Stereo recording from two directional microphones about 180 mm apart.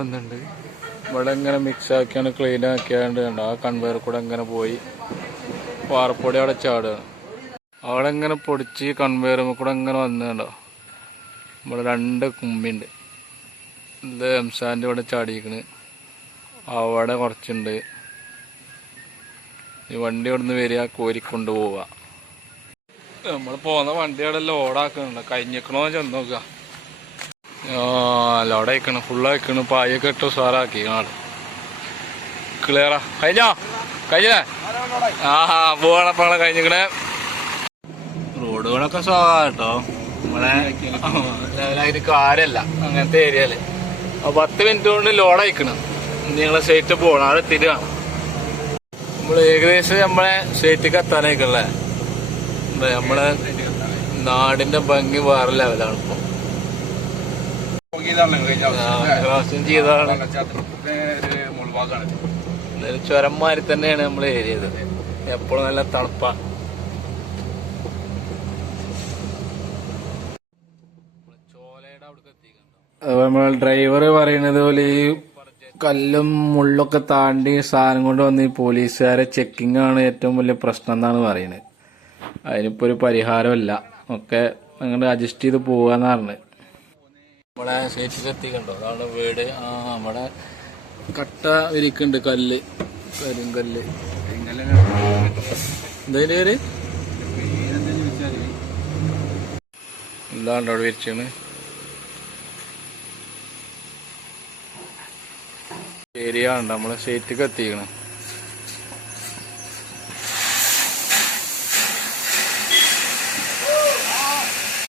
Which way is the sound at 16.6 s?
5° left (ahead or behind).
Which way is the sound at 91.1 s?
15° left (ahead or behind).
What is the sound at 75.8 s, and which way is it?
Mantra, 20° right (ahead or behind).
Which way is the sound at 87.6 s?
20° left (ahead or behind).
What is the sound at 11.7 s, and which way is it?
Speech, centre (ahead or behind).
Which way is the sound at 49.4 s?
10° left (ahead or behind).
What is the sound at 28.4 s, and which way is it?
Speech, 5° left (ahead or behind).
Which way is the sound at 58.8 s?
5° left (ahead or behind).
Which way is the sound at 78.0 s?
10° right (ahead or behind).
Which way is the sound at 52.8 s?
5° left (ahead or behind).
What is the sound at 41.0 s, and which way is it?
Speech, 10° left (ahead or behind).